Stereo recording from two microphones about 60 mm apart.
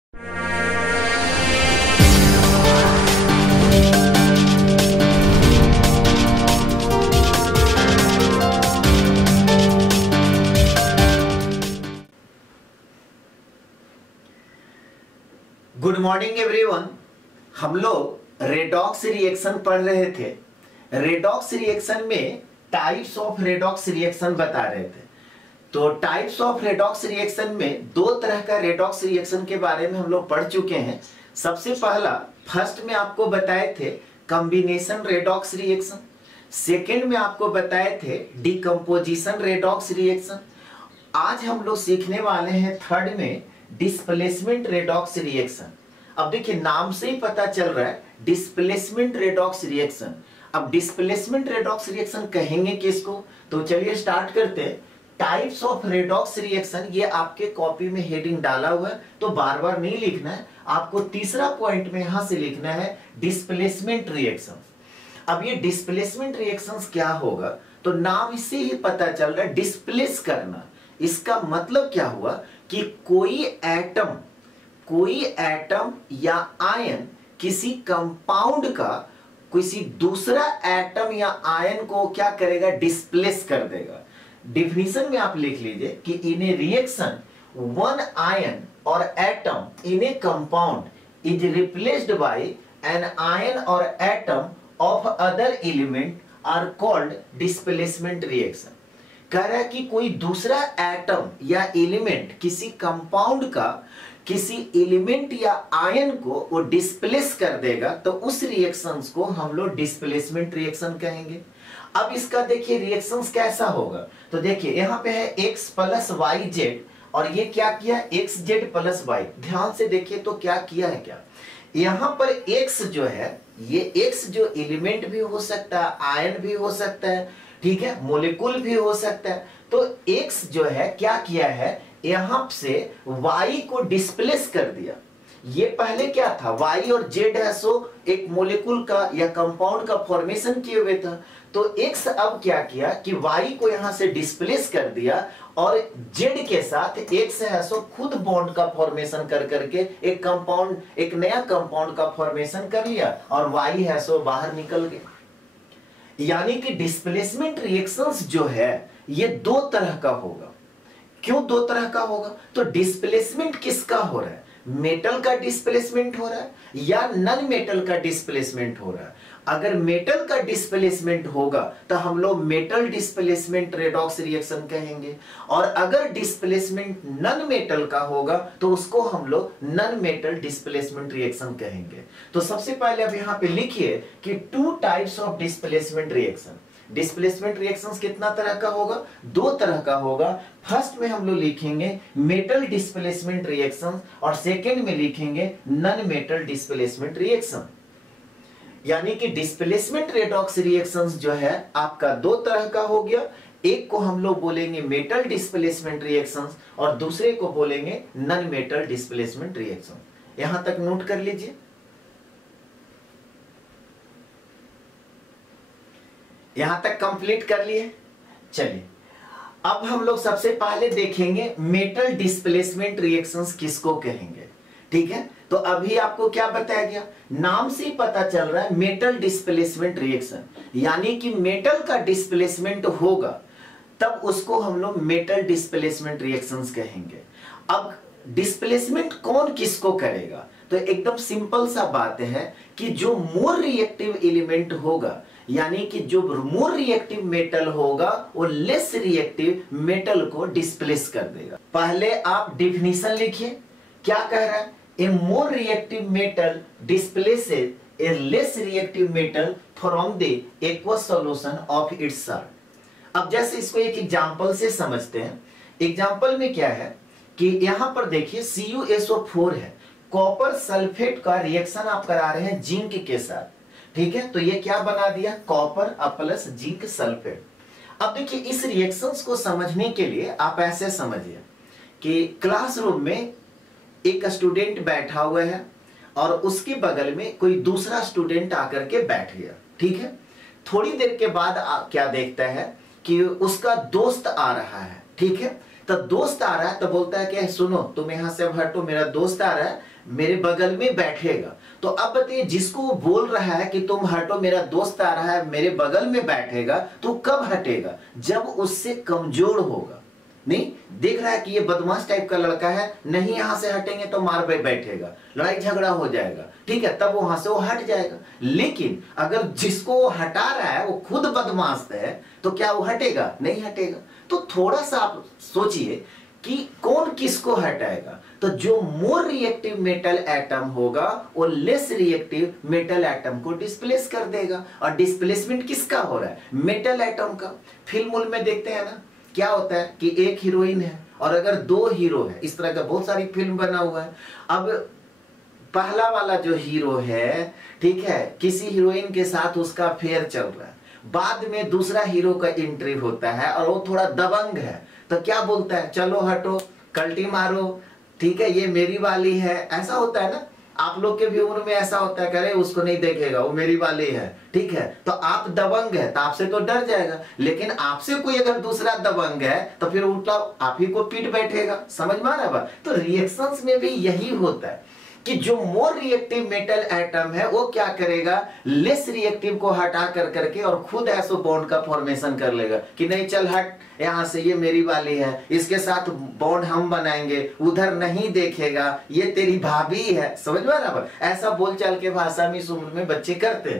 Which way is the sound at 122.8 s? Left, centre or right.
Centre.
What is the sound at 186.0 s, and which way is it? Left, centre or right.
Speech, centre.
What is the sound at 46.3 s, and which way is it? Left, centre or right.
Speech, centre.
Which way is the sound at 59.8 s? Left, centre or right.
Centre.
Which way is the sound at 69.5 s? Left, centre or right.
Centre.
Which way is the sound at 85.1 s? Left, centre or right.
Centre.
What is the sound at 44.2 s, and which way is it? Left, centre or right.
Speech, centre.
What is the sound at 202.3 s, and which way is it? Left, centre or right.
Speech, centre.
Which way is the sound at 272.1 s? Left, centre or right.
Centre.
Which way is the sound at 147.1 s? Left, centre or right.
Centre.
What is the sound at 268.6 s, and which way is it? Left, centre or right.
Speech, centre.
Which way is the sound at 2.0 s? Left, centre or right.
Centre.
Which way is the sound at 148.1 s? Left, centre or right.
Centre.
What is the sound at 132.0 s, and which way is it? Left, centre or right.
Speech, centre.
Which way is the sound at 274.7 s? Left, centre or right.
Centre.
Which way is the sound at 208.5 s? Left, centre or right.
Centre.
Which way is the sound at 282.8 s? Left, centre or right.
Centre.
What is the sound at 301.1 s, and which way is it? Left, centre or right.
Speech, centre.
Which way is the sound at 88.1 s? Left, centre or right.
Centre.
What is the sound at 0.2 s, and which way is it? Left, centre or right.
Music, centre.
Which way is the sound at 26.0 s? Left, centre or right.
Centre.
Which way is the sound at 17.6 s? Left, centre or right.
Centre.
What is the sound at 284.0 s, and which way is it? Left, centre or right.
A woman's voice, centre.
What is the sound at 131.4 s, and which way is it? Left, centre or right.
Speech, centre.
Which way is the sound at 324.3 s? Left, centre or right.
Centre.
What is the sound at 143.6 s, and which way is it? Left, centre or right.
Speech, centre.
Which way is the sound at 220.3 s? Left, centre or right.
Centre.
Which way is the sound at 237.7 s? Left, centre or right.
Centre.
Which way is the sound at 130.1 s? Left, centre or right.
Centre.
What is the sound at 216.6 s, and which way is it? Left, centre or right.
Speech, centre.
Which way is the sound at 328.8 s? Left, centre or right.
Centre.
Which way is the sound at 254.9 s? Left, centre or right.
Centre.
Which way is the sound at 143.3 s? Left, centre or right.
Left.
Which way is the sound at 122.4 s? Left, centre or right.
Centre.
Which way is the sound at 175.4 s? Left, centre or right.
Centre.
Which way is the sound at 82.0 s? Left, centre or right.
Centre.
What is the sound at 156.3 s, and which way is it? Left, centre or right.
Speech, centre.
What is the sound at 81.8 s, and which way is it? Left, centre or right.
Speech, left.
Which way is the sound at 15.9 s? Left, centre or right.
Centre.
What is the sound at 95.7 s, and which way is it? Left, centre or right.
Speech, centre.